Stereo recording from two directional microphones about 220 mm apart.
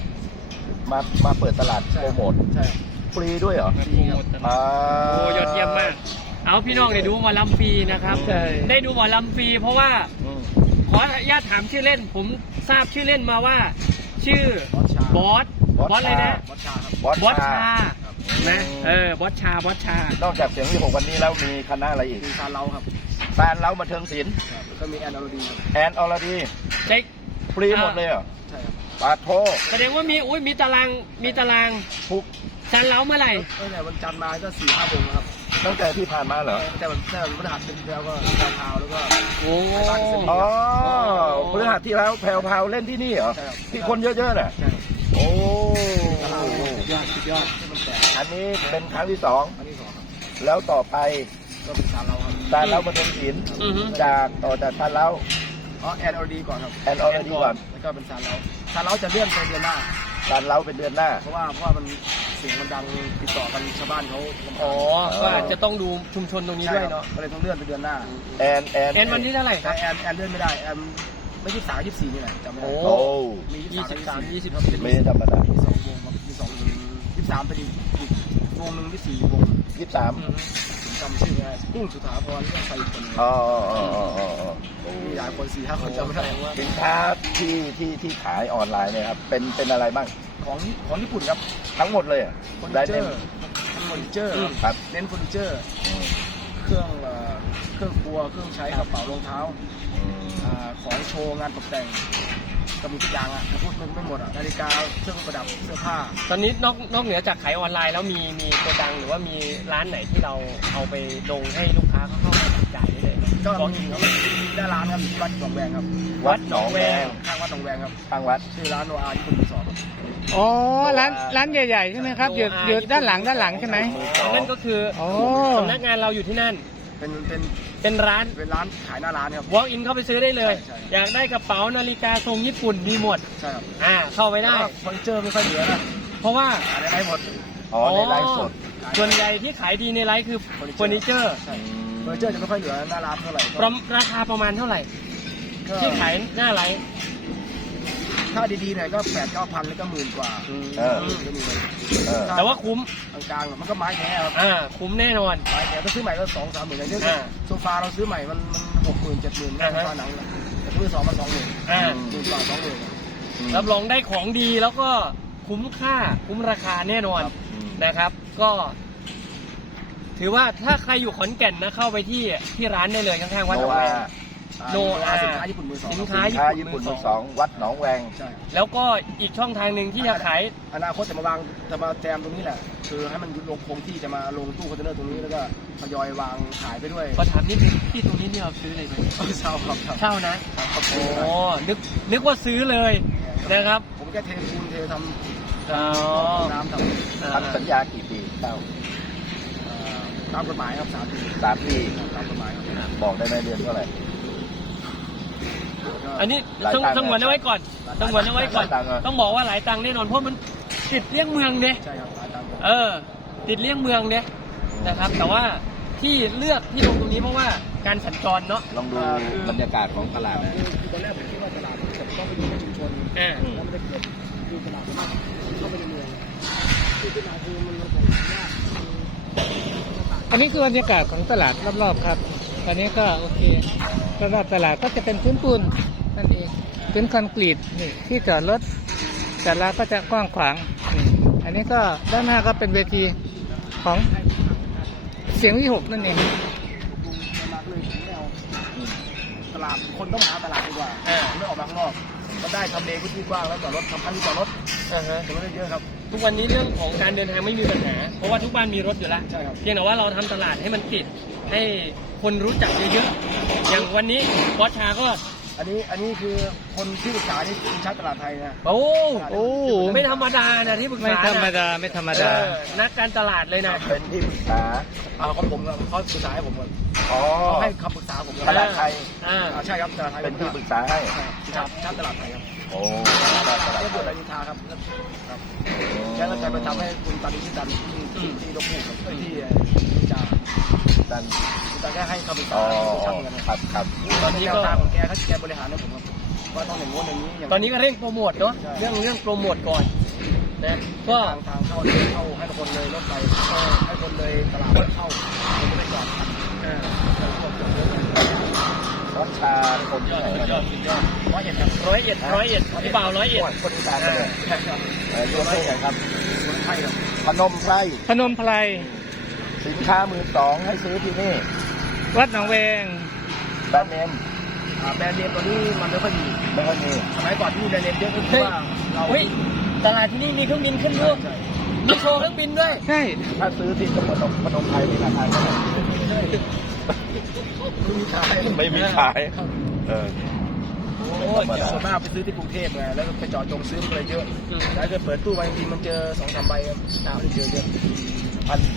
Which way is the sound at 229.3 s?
30° right (ahead or behind).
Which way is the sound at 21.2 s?
Centre (ahead or behind).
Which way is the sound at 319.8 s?
15° left (ahead or behind).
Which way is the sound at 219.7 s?
25° left (ahead or behind).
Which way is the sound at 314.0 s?
15° right (ahead or behind).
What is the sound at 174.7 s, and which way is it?
Speech, 15° right (ahead or behind).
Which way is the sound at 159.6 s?
10° right (ahead or behind).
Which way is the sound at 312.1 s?
10° right (ahead or behind).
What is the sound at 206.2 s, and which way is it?
Speech, 10° right (ahead or behind).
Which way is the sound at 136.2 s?
15° right (ahead or behind).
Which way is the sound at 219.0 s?
5° left (ahead or behind).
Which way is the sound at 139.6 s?
15° right (ahead or behind).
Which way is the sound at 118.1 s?
10° left (ahead or behind).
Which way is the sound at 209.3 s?
10° right (ahead or behind).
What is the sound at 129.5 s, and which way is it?
Speech, 10° right (ahead or behind).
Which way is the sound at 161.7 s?
10° right (ahead or behind).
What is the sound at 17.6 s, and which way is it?
Speech, 45° right (ahead or behind).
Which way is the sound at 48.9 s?
5° left (ahead or behind).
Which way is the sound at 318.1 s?
5° left (ahead or behind).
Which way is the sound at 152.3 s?
10° right (ahead or behind).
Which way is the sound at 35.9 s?
10° left (ahead or behind).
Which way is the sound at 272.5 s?
15° right (ahead or behind).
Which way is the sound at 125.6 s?
10° right (ahead or behind).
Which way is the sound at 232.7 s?
25° left (ahead or behind).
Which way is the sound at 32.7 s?
45° right (ahead or behind).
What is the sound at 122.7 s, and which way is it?
Speech, 10° left (ahead or behind).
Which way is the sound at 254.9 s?
20° right (ahead or behind).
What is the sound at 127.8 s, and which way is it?
Speech, 15° right (ahead or behind).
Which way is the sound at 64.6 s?
15° right (ahead or behind).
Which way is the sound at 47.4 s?
30° left (ahead or behind).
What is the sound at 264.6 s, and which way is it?
Speech, 30° right (ahead or behind).